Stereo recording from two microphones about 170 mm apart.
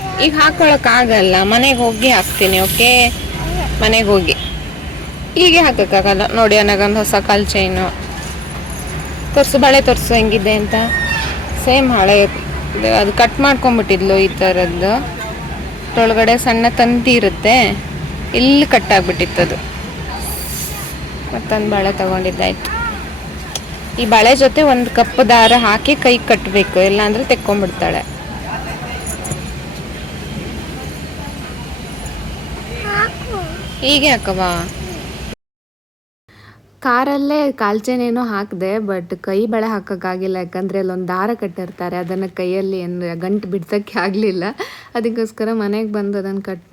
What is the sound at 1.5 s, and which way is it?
Speech, 40° left (ahead or behind).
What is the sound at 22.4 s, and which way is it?
Speech, 35° left (ahead or behind).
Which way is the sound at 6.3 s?
25° left (ahead or behind).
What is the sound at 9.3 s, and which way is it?
Speech, 35° left (ahead or behind).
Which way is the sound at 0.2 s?
75° left (ahead or behind).